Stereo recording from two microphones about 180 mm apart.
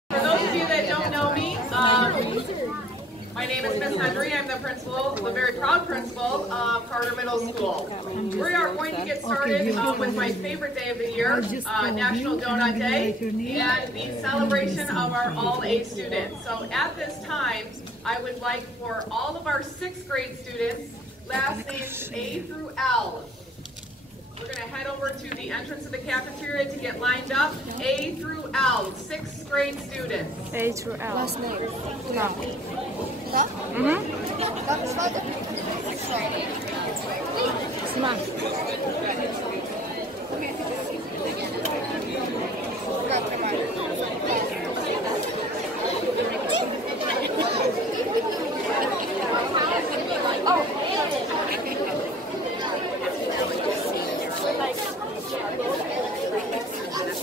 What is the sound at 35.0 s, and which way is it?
Speech, 40° right (ahead or behind).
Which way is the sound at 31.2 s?
55° right (ahead or behind).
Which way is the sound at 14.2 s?
5° left (ahead or behind).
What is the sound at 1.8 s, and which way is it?
Chatter, 30° left (ahead or behind).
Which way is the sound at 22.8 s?
Centre (ahead or behind).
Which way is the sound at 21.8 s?
10° right (ahead or behind).